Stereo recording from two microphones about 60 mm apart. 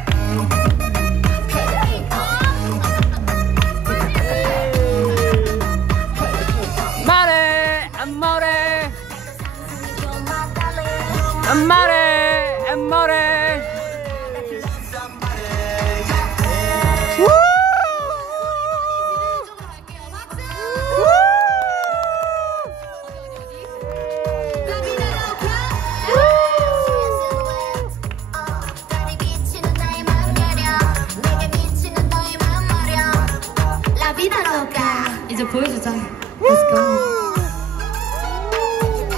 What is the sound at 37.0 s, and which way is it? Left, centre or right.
Music, centre.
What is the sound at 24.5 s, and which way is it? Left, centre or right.
Music, centre.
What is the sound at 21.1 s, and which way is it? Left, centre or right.
Music, left.